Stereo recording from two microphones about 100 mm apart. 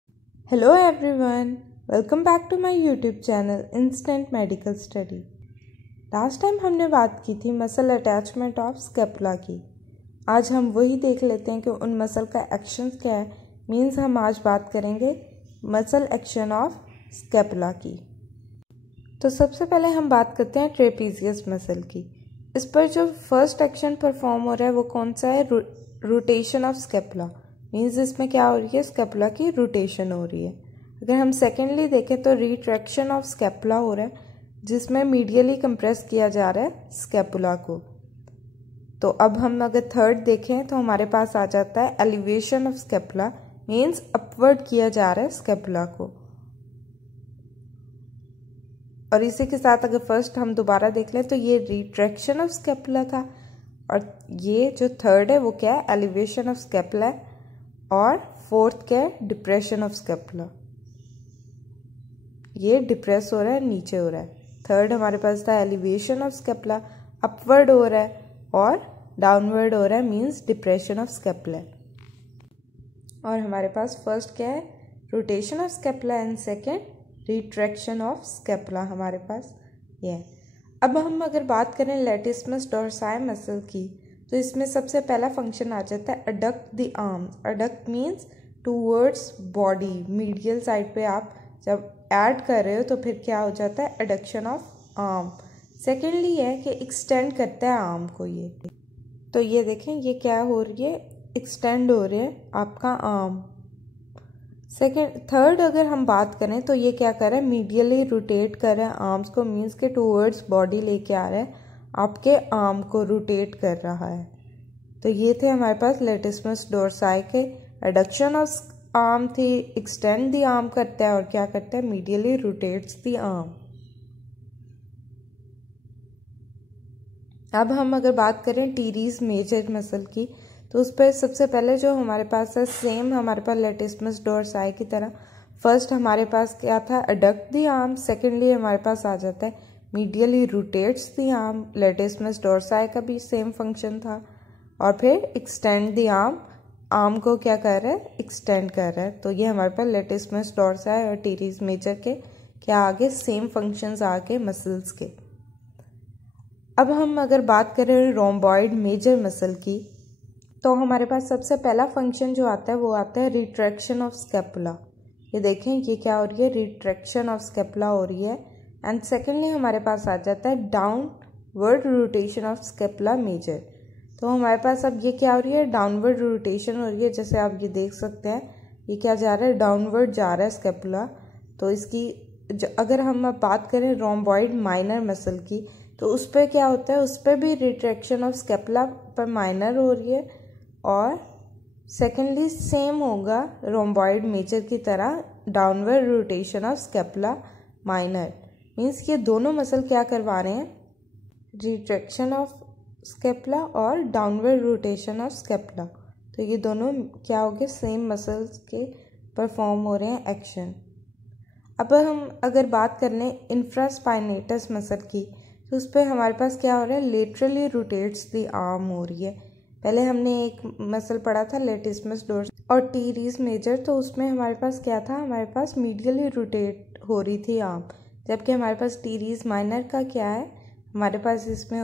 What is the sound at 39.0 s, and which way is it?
Speech, 35° left (ahead or behind).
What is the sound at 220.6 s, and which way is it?
A woman's voice, 15° left (ahead or behind).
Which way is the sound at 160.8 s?
30° left (ahead or behind).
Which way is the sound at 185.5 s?
30° left (ahead or behind).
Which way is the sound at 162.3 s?
30° left (ahead or behind).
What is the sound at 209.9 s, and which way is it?
A woman's voice, 35° left (ahead or behind).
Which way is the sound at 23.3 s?
35° left (ahead or behind).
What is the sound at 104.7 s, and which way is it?
A woman's voice, 45° left (ahead or behind).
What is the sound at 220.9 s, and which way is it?
A woman's voice, 30° left (ahead or behind).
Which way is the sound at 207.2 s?
35° left (ahead or behind).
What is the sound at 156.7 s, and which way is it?
A woman's voice, 30° left (ahead or behind).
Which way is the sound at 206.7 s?
20° left (ahead or behind).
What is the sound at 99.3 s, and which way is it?
A woman's voice, 45° left (ahead or behind).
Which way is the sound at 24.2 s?
10° left (ahead or behind).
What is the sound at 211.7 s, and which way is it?
A woman's voice, 30° left (ahead or behind).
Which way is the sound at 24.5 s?
35° left (ahead or behind).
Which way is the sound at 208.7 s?
35° left (ahead or behind).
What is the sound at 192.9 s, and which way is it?
A woman's voice, 20° left (ahead or behind).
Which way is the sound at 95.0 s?
Centre (ahead or behind).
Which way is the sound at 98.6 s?
Centre (ahead or behind).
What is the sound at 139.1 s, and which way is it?
A woman's voice, 35° left (ahead or behind).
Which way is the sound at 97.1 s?
20° right (ahead or behind).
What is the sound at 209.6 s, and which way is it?
A woman's voice, 15° left (ahead or behind).